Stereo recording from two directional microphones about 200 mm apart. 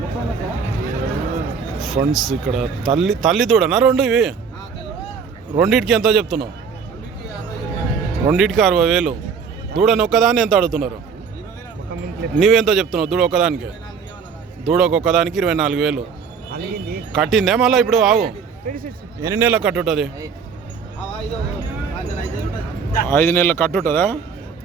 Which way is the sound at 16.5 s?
50° right (ahead or behind).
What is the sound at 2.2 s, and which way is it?
Speech, centre (ahead or behind).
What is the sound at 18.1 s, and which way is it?
A man's voice, 40° right (ahead or behind).